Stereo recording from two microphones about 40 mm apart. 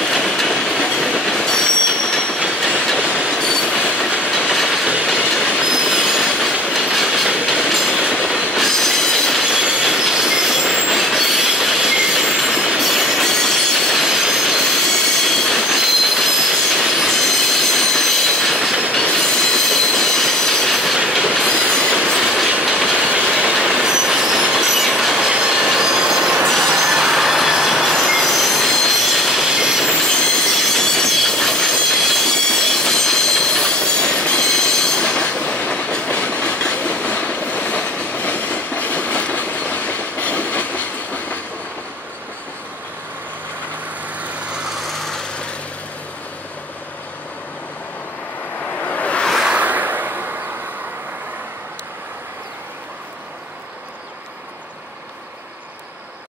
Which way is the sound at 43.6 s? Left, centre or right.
Right.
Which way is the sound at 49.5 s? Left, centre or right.
Right.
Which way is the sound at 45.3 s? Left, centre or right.
Left.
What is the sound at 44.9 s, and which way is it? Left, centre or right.
Lawn mower, centre.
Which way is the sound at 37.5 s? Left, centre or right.
Left.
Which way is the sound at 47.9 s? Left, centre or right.
Left.